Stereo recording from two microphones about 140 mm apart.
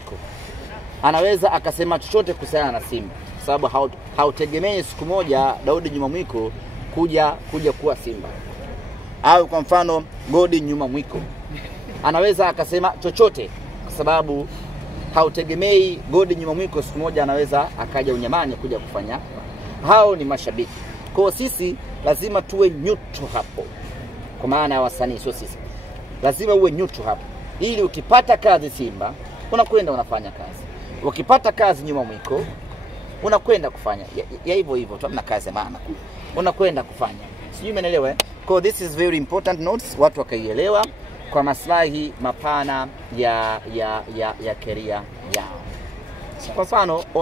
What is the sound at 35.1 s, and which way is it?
Speech, 30° right (ahead or behind).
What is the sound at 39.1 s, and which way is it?
Speech, 30° right (ahead or behind).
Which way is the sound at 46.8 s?
40° right (ahead or behind).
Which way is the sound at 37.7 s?
40° right (ahead or behind).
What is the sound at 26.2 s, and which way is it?
Speech, 40° right (ahead or behind).